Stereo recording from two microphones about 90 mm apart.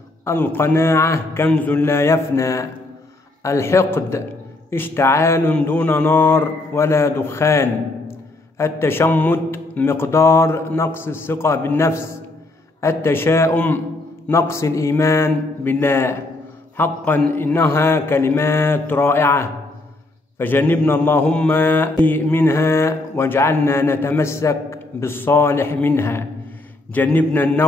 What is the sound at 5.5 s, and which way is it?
Speech, 15° left (ahead or behind).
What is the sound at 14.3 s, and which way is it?
A man's voice, 35° left (ahead or behind).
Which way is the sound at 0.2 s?
25° left (ahead or behind).